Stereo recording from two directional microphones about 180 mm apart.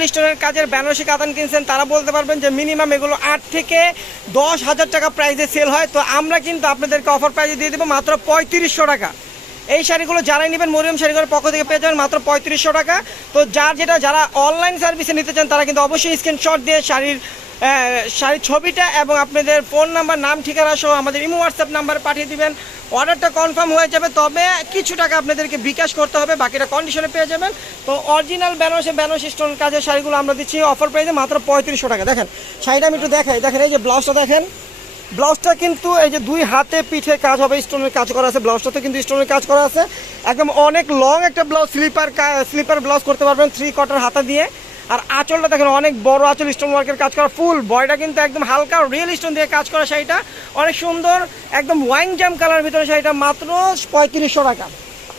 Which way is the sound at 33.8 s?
40° right (ahead or behind).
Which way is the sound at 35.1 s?
10° right (ahead or behind).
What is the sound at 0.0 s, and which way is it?
Speech, 5° right (ahead or behind).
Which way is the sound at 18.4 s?
5° right (ahead or behind).